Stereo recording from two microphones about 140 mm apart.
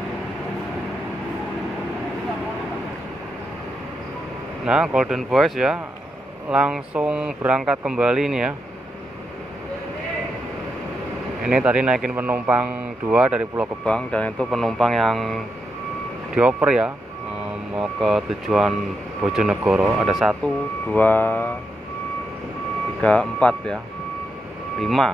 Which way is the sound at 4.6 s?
5° right (ahead or behind).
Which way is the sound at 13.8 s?
5° left (ahead or behind).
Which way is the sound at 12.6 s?
10° right (ahead or behind).